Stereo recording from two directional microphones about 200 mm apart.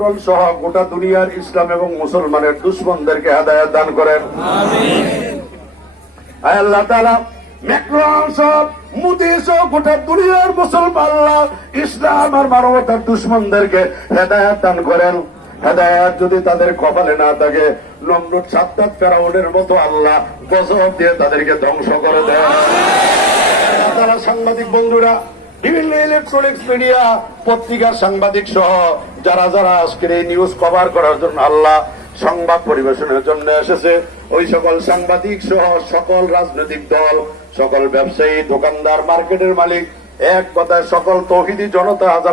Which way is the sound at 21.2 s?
50° left (ahead or behind).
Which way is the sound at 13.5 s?
15° left (ahead or behind).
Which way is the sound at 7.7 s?
20° right (ahead or behind).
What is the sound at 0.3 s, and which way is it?
A man's voice, 10° left (ahead or behind).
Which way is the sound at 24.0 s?
45° left (ahead or behind).